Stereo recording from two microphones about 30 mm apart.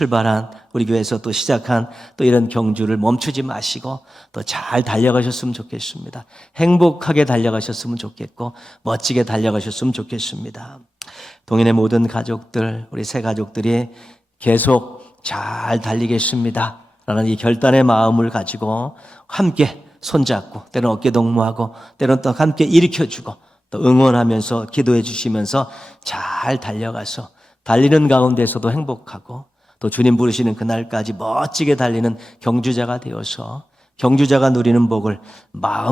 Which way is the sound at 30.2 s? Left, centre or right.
Centre.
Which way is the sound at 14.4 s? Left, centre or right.
Left.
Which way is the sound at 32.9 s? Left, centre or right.
Left.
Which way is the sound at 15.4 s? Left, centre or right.
Centre.